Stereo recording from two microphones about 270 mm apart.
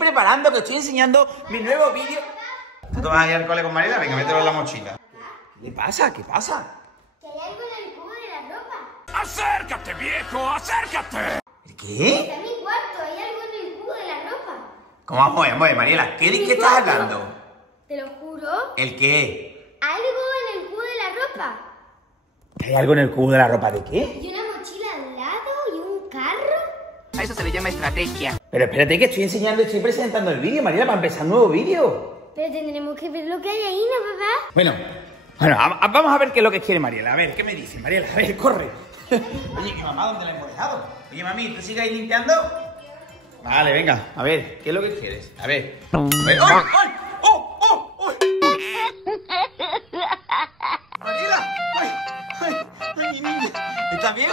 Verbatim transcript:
preparando, que estoy enseñando mi nuevo vídeo. ¿Tú te vas a ir al cole con Mariela? Venga, mételo en la mochila. ¿Qué le pasa? ¿Qué pasa? Que hay algo en el cubo de la ropa. ¡Acércate, viejo! ¡Acércate! ¿Qué? Está en mi cuarto, hay algo en el cubo de la ropa. ¿Cómo vamos a ver, Mariela? ¿Qué de qué estás hablando? Te lo juro. ¿El qué? Algo en el cubo de la ropa. ¿Hay algo en el cubo de la ropa de qué? Y una mochila al lado y un carro. A eso se le llama estrategia. Pero espérate que estoy enseñando, estoy presentando el vídeo, Mariela, para empezar un nuevo vídeo. Pero tendremos que ver lo que hay ahí, ¿no, papá? Bueno, bueno, a, a, vamos a ver qué es lo que quiere Mariela. A ver, ¿qué me dice Mariela? A ver, corre. Oye, ¿y mamá dónde la hemos dejado? Oye, mami, ¿tú sigues ahí limpiando? Vale, venga, a ver, ¿qué es lo que quieres? A ver. A ver. ¡Ay, ay! ¡Oh, oh, oh! ¡Mariela! ¡Ay, ay, ay, niña! ¿Estás bien?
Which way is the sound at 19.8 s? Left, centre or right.
Centre.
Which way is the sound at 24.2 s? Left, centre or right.
Right.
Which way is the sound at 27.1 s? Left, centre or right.
Centre.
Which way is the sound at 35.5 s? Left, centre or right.
Centre.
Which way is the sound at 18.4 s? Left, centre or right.
Centre.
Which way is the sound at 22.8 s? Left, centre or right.
Centre.